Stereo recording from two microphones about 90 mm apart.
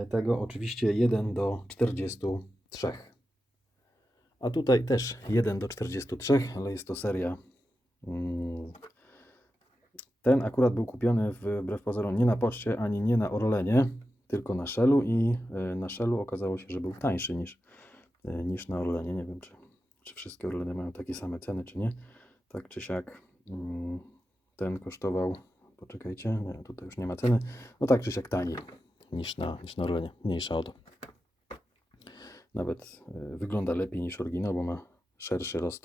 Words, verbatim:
tego oczywiście jeden do czterdziestu trzech. A tutaj też jeden do czterdziestu trzech, ale jest to seria. Ten akurat był kupiony wbrew pozorom nie na poczcie, ani nie na Orlenie, tylko na Shellu i na Shellu okazało się, że był tańszy niż, niż na Orlenie. Nie wiem, czy, czy wszystkie Orleny mają takie same ceny, czy nie. Tak czy siak ten kosztował, poczekajcie, nie, tutaj już nie ma ceny, no tak czy siak taniej niż na, niż na Orlenie, mniejsza o to. Nawet wygląda lepiej niż oryginał, bo ma szerszy rozstaw.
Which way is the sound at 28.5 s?
50° left (ahead or behind).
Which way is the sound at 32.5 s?
20° left (ahead or behind).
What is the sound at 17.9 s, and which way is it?
Speech, 25° left (ahead or behind).